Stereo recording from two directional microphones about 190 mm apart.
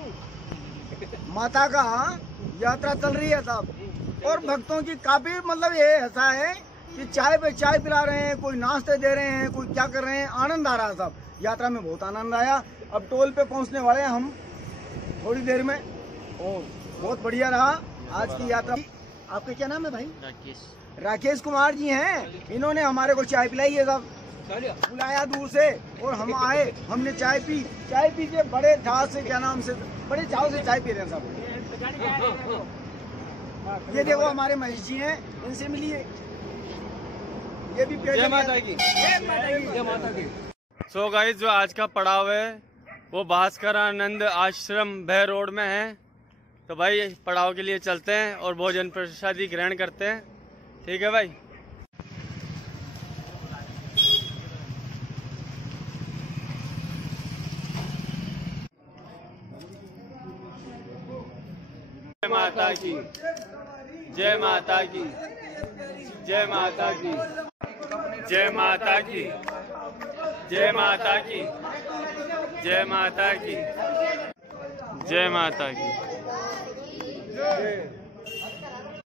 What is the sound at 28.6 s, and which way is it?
Speech, centre (ahead or behind).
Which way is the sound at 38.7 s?
40° right (ahead or behind).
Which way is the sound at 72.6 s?
10° right (ahead or behind).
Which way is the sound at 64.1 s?
10° right (ahead or behind).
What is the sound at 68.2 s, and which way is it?
A man's voice, 10° right (ahead or behind).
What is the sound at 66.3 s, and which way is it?
A man's voice, 15° right (ahead or behind).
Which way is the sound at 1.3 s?
Centre (ahead or behind).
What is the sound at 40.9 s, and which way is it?
Speech, centre (ahead or behind).